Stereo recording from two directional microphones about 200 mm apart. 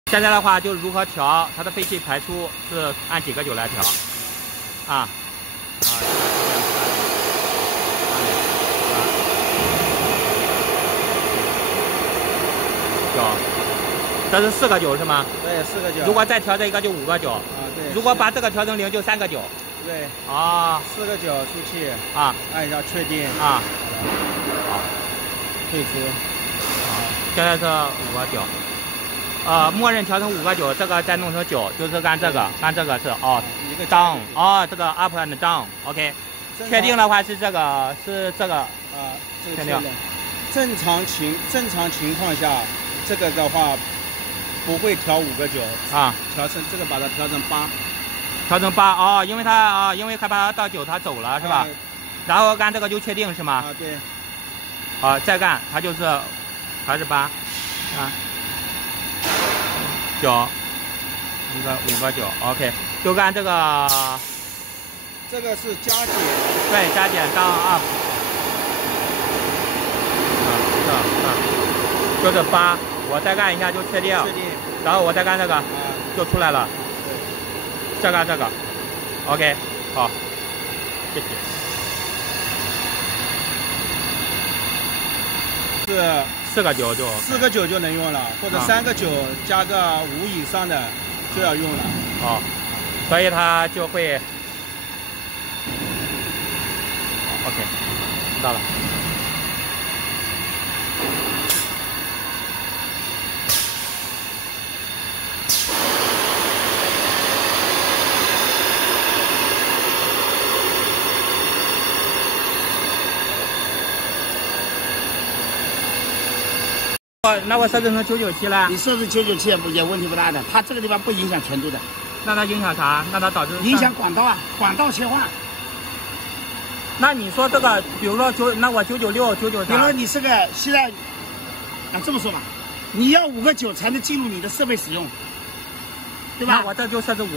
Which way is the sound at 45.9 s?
10° right (ahead or behind).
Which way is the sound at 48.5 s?
10° right (ahead or behind).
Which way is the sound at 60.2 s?
10° right (ahead or behind).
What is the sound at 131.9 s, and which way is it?
Speech, 50° right (ahead or behind).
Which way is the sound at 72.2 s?
10° right (ahead or behind).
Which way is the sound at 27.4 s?
10° right (ahead or behind).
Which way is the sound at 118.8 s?
50° right (ahead or behind).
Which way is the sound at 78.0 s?
10° right (ahead or behind).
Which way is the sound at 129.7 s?
50° right (ahead or behind).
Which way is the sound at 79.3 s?
10° right (ahead or behind).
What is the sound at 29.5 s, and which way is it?
Speech, 10° right (ahead or behind).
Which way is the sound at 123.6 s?
40° right (ahead or behind).